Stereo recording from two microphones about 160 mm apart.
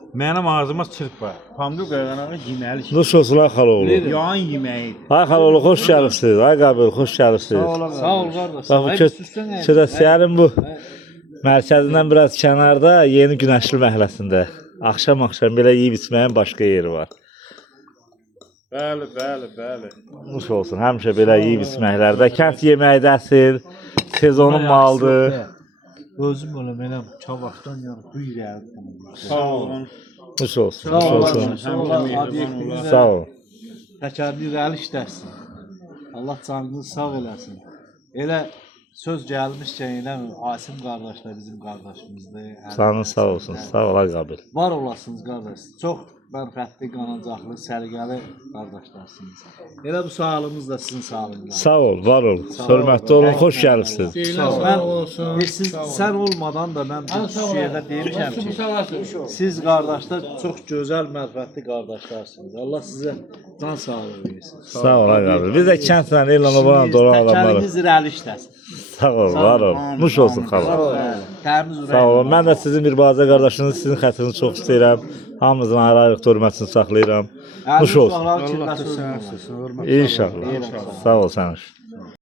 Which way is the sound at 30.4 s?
35° left (ahead or behind).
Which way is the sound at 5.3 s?
35° left (ahead or behind).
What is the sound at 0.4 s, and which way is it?
A man's voice, 5° left (ahead or behind).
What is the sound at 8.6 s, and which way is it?
Speech, 30° left (ahead or behind).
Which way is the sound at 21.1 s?
15° left (ahead or behind).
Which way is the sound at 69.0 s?
45° left (ahead or behind).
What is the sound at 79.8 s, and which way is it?
A man's voice, 30° left (ahead or behind).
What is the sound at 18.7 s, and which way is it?
A man's voice, centre (ahead or behind).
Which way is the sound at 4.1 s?
20° left (ahead or behind).